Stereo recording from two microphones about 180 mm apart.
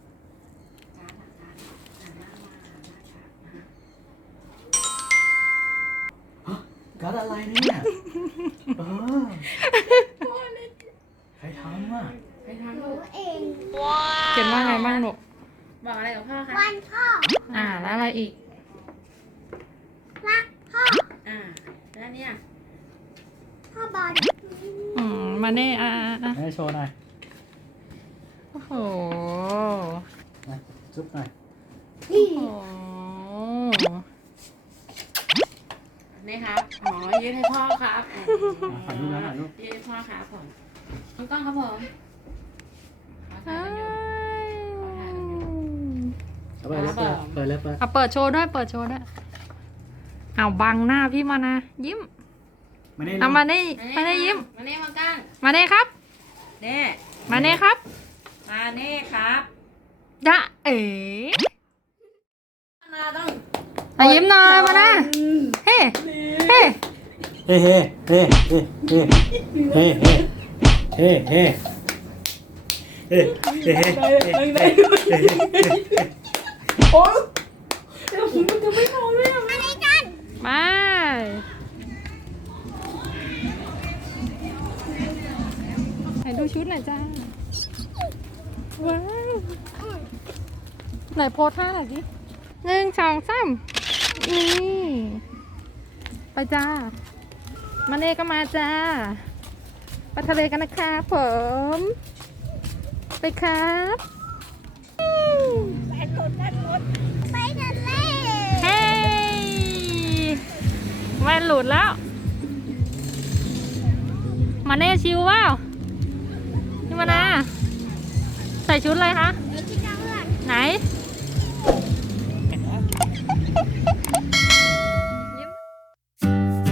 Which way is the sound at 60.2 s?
Centre (ahead or behind).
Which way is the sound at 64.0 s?
20° right (ahead or behind).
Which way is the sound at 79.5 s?
Centre (ahead or behind).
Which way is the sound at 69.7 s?
25° right (ahead or behind).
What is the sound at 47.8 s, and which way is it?
Speech, 5° left (ahead or behind).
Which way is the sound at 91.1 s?
25° left (ahead or behind).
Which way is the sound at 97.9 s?
10° left (ahead or behind).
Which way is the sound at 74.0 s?
Centre (ahead or behind).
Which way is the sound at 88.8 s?
45° left (ahead or behind).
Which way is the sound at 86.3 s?
50° left (ahead or behind).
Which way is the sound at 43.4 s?
10° right (ahead or behind).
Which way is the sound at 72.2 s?
5° right (ahead or behind).